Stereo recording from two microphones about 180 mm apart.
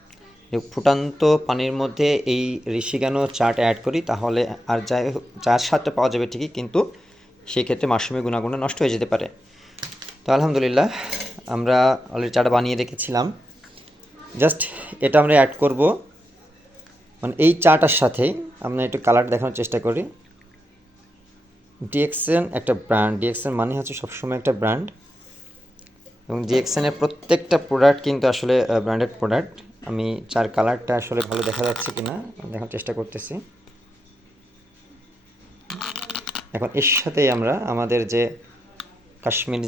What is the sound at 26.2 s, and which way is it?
Speech, 5° right (ahead or behind).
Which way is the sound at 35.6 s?
Centre (ahead or behind).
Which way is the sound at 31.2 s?
Centre (ahead or behind).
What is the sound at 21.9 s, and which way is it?
Speech, 10° right (ahead or behind).